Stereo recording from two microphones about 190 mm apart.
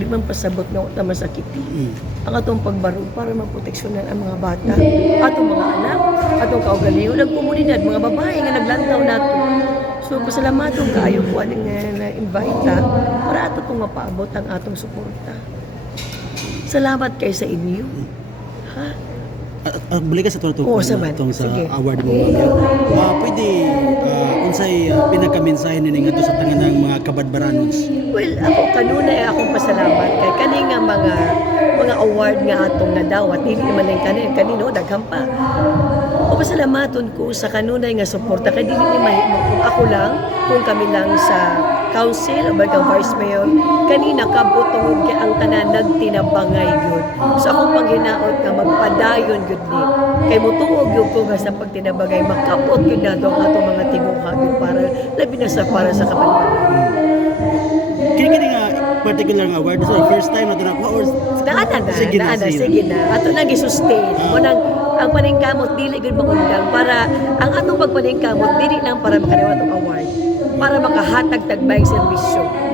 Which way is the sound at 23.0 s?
50° right (ahead or behind).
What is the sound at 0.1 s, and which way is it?
A woman's voice, 5° right (ahead or behind).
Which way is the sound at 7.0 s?
Centre (ahead or behind).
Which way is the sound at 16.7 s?
5° right (ahead or behind).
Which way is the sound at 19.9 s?
40° right (ahead or behind).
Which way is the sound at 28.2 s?
5° right (ahead or behind).